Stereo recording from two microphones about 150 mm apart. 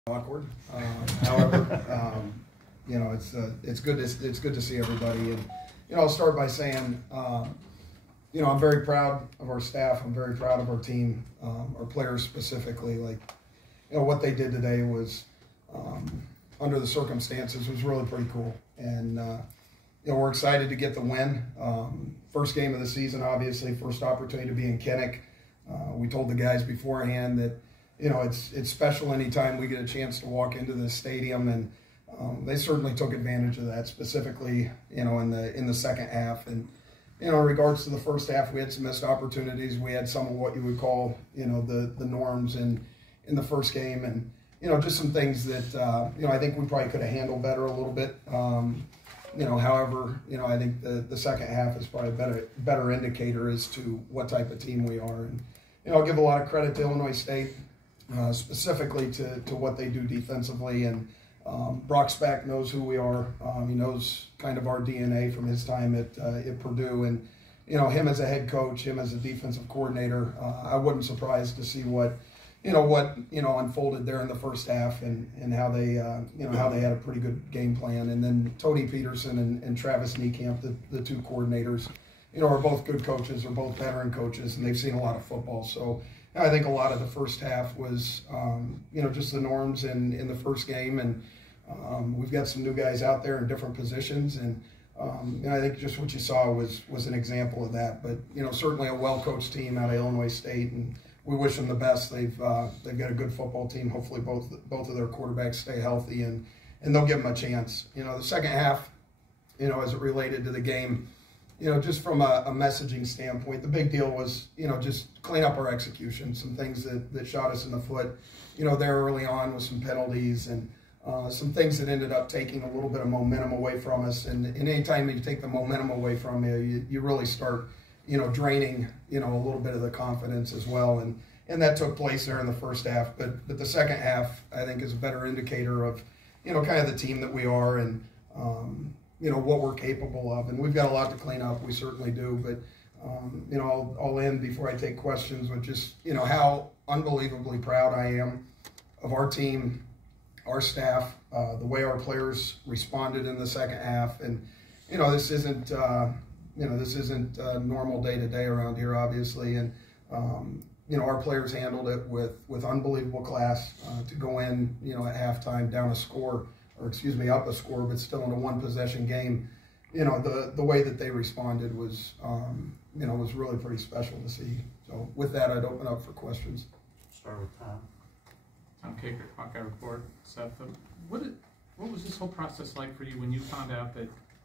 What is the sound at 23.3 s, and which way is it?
Speech, 20° left (ahead or behind).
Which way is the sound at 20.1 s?
20° left (ahead or behind).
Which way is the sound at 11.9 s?
20° left (ahead or behind).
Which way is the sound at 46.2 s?
20° left (ahead or behind).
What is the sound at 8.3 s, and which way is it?
A man's voice, 20° left (ahead or behind).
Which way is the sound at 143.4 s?
20° left (ahead or behind).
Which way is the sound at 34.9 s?
20° left (ahead or behind).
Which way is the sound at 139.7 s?
20° left (ahead or behind).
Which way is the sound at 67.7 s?
20° left (ahead or behind).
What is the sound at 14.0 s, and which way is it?
A man's voice, 20° left (ahead or behind).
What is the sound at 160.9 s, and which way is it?
Speech, 20° left (ahead or behind).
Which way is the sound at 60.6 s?
15° left (ahead or behind).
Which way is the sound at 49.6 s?
15° left (ahead or behind).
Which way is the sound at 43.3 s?
20° left (ahead or behind).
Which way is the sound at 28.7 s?
20° left (ahead or behind).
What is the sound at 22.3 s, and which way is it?
A man's voice, 20° left (ahead or behind).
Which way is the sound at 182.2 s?
5° right (ahead or behind).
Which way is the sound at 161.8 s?
20° left (ahead or behind).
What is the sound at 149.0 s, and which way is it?
Speech, 20° left (ahead or behind).